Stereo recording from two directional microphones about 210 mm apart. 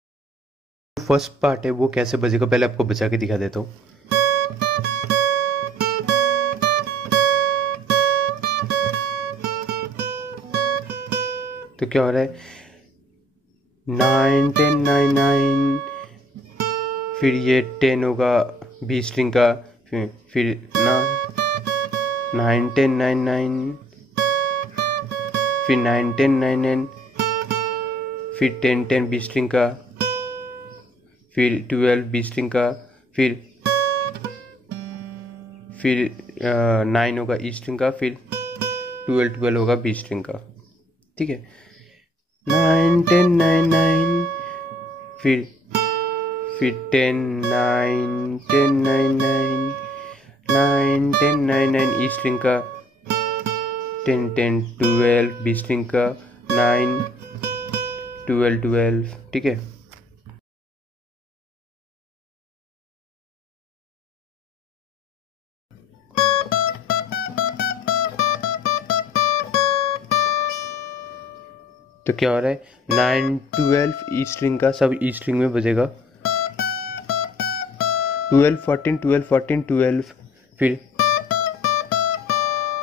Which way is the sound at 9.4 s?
45° right (ahead or behind).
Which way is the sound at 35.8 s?
5° left (ahead or behind).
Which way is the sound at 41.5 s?
Centre (ahead or behind).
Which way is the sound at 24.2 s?
45° left (ahead or behind).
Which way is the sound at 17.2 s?
Centre (ahead or behind).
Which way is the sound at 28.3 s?
5° left (ahead or behind).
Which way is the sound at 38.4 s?
15° right (ahead or behind).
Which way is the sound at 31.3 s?
5° left (ahead or behind).